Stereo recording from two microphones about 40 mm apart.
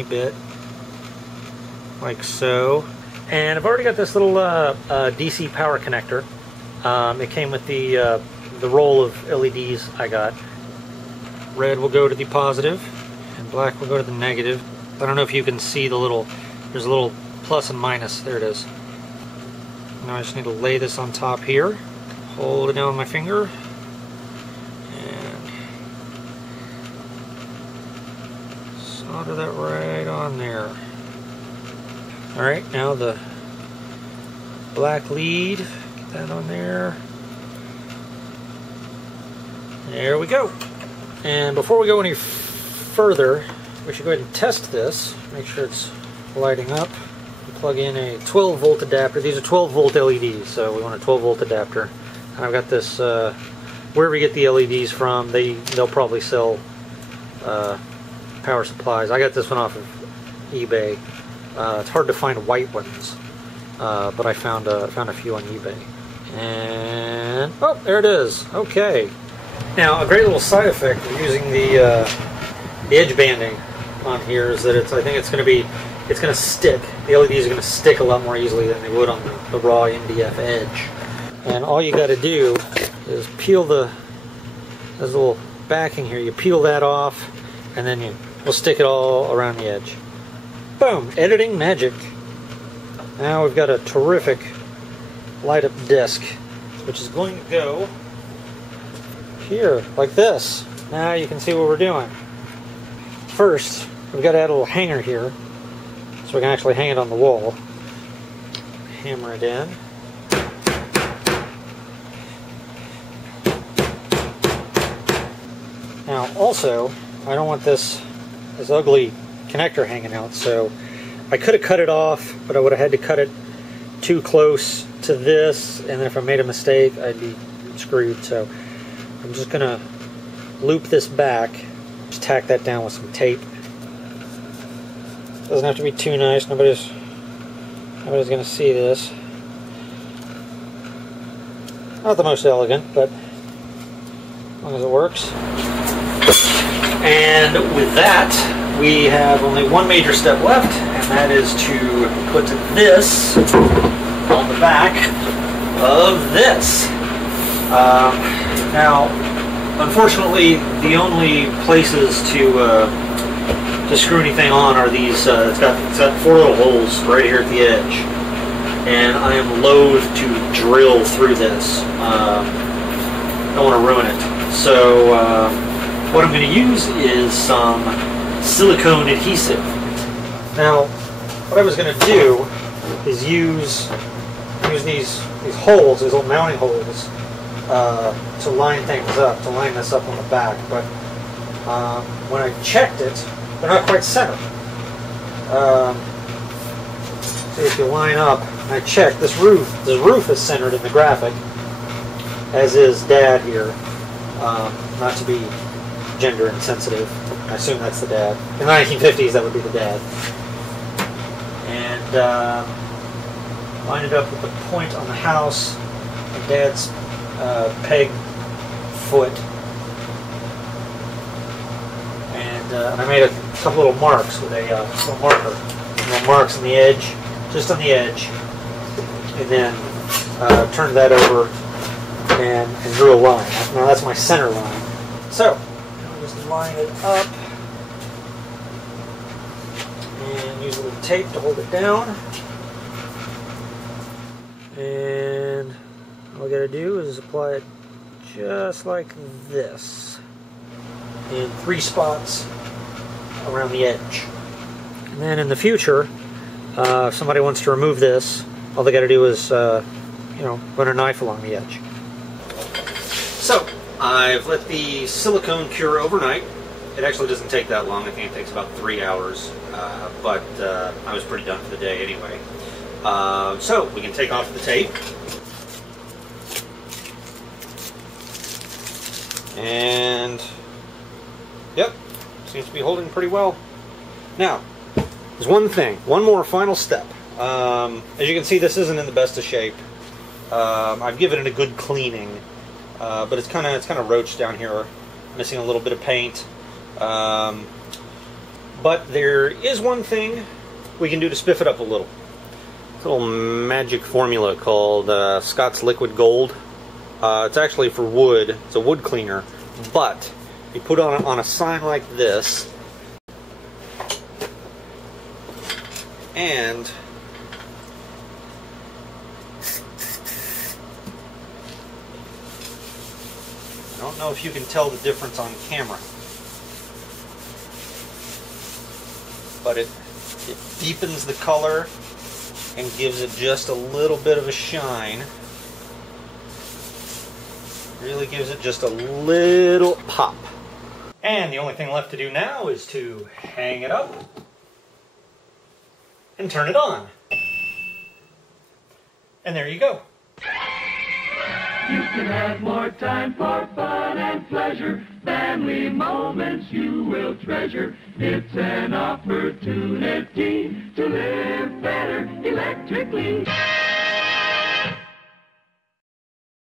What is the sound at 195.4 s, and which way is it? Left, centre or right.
Speech, centre.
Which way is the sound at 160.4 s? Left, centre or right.
Centre.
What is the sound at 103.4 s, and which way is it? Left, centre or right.
Speech, centre.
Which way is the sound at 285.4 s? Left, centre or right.
Right.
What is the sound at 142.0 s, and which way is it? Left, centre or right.
A man's voice, centre.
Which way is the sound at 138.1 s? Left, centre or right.
Centre.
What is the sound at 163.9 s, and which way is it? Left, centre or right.
Speech, centre.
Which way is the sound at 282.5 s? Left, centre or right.
Centre.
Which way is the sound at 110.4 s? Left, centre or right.
Centre.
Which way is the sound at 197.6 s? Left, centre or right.
Centre.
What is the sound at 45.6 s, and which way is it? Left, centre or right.
Speech, centre.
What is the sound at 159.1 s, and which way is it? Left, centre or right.
Air conditioning, centre.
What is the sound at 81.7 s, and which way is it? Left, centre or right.
Speech, right.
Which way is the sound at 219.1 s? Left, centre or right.
Centre.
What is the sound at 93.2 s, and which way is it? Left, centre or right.
Speech, centre.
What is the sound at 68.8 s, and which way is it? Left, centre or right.
Speech, right.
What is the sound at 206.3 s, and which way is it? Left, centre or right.
Speech, centre.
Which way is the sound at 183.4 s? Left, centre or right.
Centre.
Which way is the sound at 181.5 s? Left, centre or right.
Centre.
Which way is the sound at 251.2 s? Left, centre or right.
Centre.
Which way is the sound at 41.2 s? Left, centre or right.
Right.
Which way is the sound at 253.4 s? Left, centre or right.
Centre.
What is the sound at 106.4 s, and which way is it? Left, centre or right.
Speech, centre.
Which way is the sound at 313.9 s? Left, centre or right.
Left.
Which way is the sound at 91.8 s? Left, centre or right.
Centre.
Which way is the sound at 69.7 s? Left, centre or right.
Centre.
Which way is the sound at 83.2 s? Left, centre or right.
Right.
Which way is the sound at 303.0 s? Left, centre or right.
Right.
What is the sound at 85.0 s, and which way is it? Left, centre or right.
Speech, right.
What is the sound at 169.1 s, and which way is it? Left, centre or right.
Speech, centre.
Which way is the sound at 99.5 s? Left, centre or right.
Centre.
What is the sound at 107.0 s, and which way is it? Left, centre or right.
Speech, centre.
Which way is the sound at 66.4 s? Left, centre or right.
Right.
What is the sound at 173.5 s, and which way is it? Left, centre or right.
Speech, centre.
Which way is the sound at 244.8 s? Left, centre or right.
Centre.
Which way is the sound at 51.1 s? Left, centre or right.
Right.